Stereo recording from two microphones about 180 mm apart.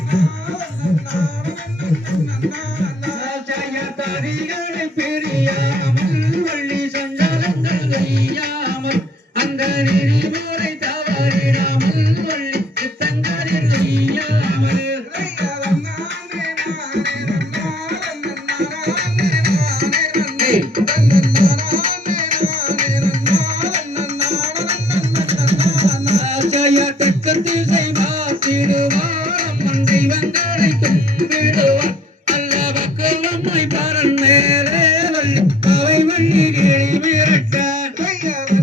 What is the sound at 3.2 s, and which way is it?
Music, 75° right (ahead or behind).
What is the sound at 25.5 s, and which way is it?
Music, 35° right (ahead or behind).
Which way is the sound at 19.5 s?
60° right (ahead or behind).